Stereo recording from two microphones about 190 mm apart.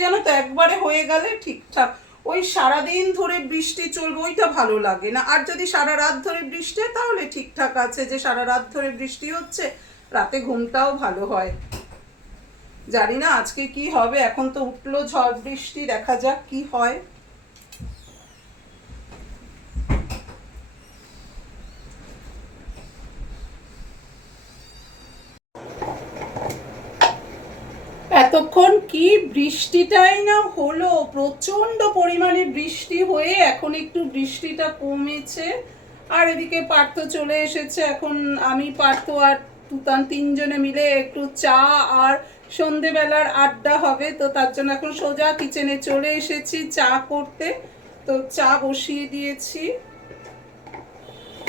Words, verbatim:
জানো তো একবারে হয়ে গেলে ঠিকঠাক। ওই সারাদিন ধরে বৃষ্টি চলবে ওইটা ভালো লাগে না, আর যদি সারা রাত ধরে বৃষ্টি হয় তাহলে ঠিকঠাক আছে, যে সারা রাত ধরে বৃষ্টি হচ্ছে রাতে ঘুমটাও ভালো হয়। জানি না আজকে কি হবে, এখন তো উঠলো ঝড় বৃষ্টি, দেখা যাক কি হয়। এতক্ষণ কি বৃষ্টিটাই না হলো, প্রচন্ড পরিমাণে বৃষ্টি হয়ে এখন একটু বৃষ্টিটা কমেছে। আর এদিকে পার্থ চলে এসেছে, এখন আমি পার্থ আর তুতান তিনজনে মিলে একটু চা আর সন্ধেবেলার আড্ডা হবে, তো তার জন্য এখন সোজা কিচেনে চলে এসেছি চা করতে। তো চা বসিয়ে দিয়েছি।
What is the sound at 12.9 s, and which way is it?
A woman's voice, 15° right (ahead or behind).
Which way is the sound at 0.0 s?
20° right (ahead or behind).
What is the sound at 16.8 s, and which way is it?
Speech, 15° right (ahead or behind).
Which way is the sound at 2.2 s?
10° right (ahead or behind).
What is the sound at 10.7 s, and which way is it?
Speech, 15° right (ahead or behind).